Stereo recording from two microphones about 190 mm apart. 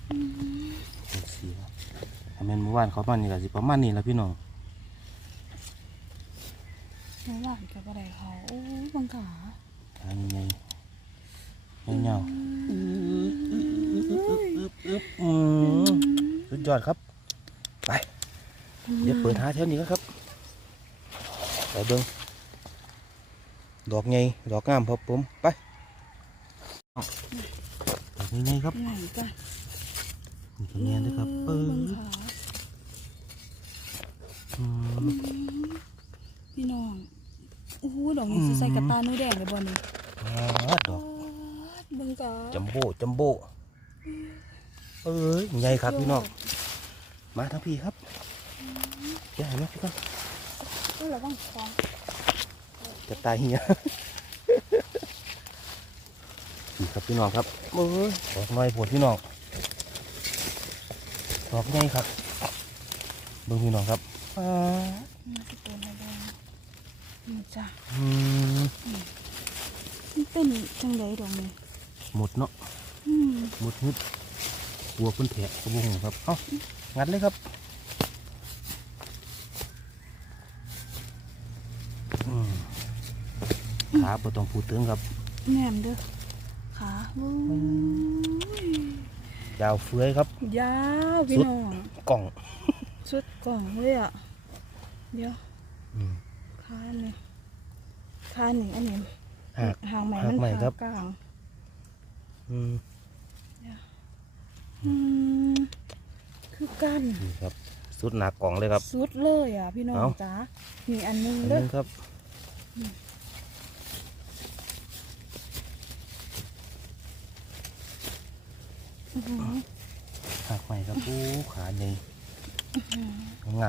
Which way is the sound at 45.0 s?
10° left (ahead or behind).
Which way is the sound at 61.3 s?
50° right (ahead or behind).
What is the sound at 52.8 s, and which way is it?
Speech, 10° left (ahead or behind).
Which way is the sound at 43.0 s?
10° left (ahead or behind).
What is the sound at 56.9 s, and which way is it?
Speech, 20° left (ahead or behind).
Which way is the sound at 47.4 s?
10° left (ahead or behind).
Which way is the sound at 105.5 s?
5° right (ahead or behind).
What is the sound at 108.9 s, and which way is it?
Speech, 60° right (ahead or behind).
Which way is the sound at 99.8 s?
50° right (ahead or behind).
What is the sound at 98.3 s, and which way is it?
Speech, 65° right (ahead or behind).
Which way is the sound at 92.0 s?
5° right (ahead or behind).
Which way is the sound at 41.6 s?
40° left (ahead or behind).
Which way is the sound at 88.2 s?
Centre (ahead or behind).